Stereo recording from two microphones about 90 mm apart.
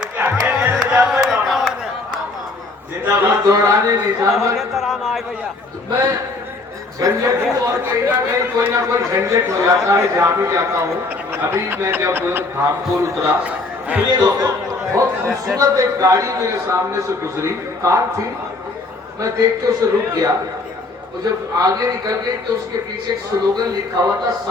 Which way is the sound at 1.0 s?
5° right (ahead or behind).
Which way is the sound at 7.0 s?
40° right (ahead or behind).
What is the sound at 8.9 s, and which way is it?
A man's voice, 35° right (ahead or behind).